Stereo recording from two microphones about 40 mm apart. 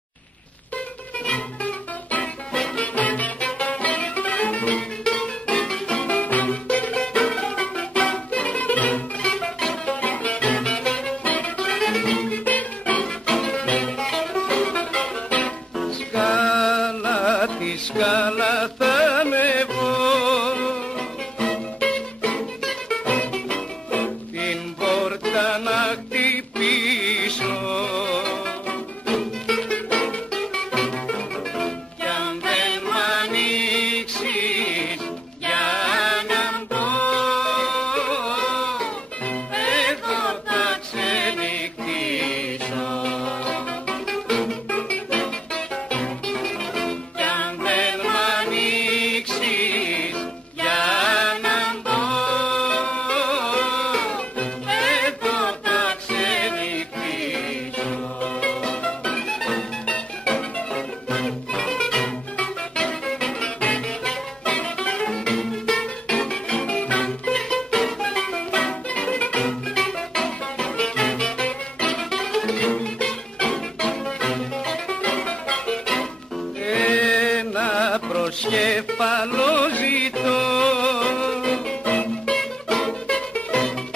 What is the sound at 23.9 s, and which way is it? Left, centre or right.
Music, left.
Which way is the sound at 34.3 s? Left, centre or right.
Left.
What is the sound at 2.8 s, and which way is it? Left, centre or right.
Music, left.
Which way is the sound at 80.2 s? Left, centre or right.
Centre.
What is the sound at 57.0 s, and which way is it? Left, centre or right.
Music, centre.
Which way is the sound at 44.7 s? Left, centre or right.
Left.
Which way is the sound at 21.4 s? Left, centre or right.
Centre.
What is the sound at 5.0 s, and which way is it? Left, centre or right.
Music, left.